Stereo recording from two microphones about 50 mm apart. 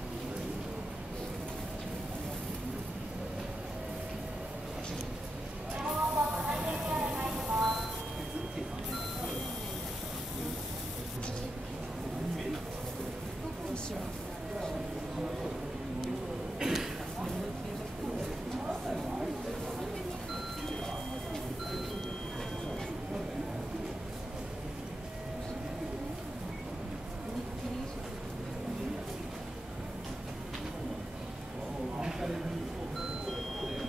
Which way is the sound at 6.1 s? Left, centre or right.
Right.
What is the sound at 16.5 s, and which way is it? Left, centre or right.
Throat clearing, centre.